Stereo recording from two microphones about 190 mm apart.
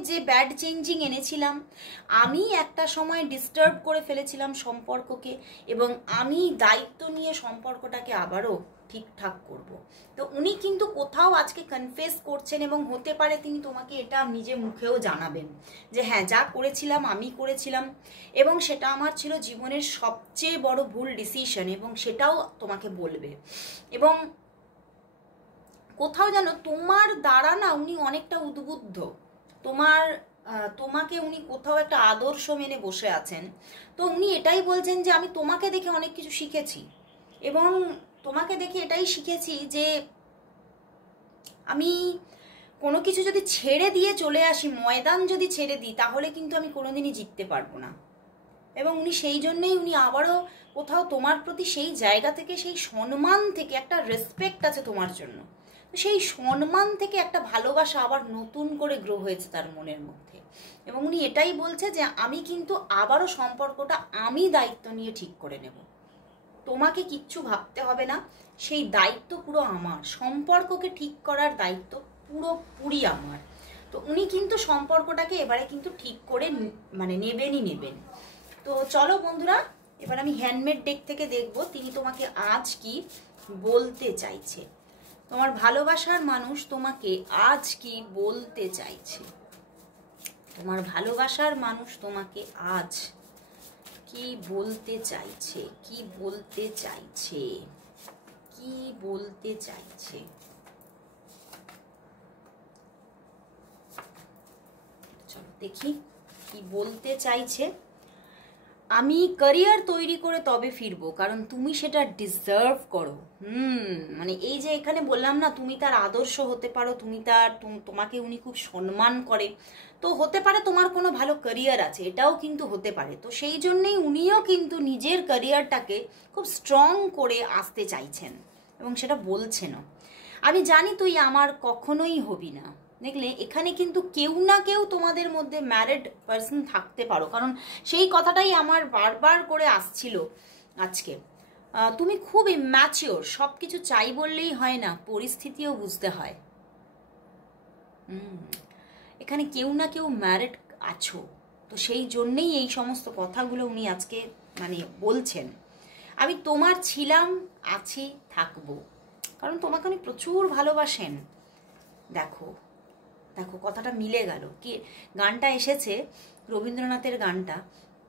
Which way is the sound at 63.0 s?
65° right (ahead or behind).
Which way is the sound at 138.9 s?
50° right (ahead or behind).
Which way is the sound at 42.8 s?
55° right (ahead or behind).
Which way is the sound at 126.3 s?
45° right (ahead or behind).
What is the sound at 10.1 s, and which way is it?
A woman's voice, 65° right (ahead or behind).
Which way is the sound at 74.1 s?
60° right (ahead or behind).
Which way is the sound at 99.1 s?
60° right (ahead or behind).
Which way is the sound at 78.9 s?
60° right (ahead or behind).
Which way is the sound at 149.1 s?
50° right (ahead or behind).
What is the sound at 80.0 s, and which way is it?
A woman's voice, 45° right (ahead or behind).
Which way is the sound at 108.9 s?
50° right (ahead or behind).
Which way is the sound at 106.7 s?
45° right (ahead or behind).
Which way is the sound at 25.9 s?
60° right (ahead or behind).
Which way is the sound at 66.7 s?
55° right (ahead or behind).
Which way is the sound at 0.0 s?
55° right (ahead or behind).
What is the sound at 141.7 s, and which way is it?
A woman's voice, 55° right (ahead or behind).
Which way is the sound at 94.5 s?
60° right (ahead or behind).